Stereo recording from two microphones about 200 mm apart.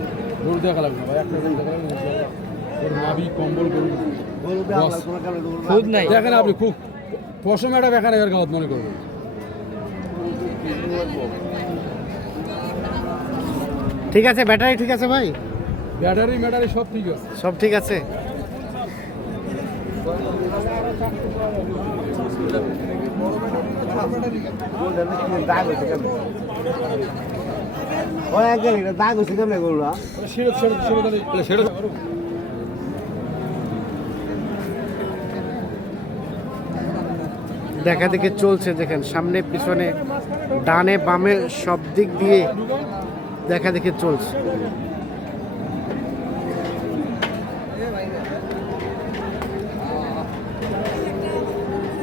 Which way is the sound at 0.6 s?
45° left (ahead or behind).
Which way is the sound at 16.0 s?
55° right (ahead or behind).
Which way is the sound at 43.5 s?
5° left (ahead or behind).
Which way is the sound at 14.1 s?
10° left (ahead or behind).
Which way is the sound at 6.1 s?
55° left (ahead or behind).